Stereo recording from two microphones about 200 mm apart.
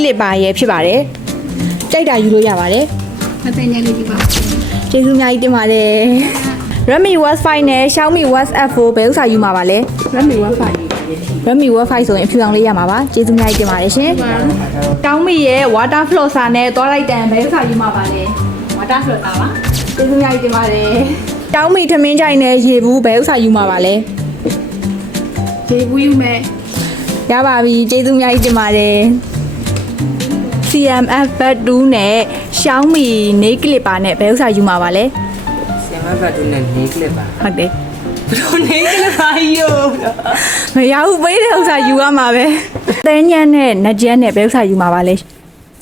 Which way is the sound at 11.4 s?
25° left (ahead or behind).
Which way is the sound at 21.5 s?
10° right (ahead or behind).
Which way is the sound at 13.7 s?
15° left (ahead or behind).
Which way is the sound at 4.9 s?
25° right (ahead or behind).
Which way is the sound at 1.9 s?
20° right (ahead or behind).